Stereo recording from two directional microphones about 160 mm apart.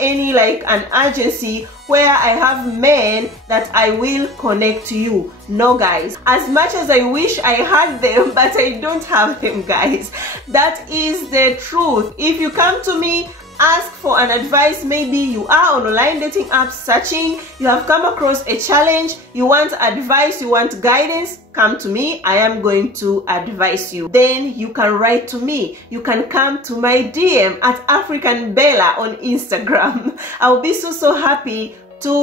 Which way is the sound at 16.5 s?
15° right (ahead or behind).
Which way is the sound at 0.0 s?
15° right (ahead or behind).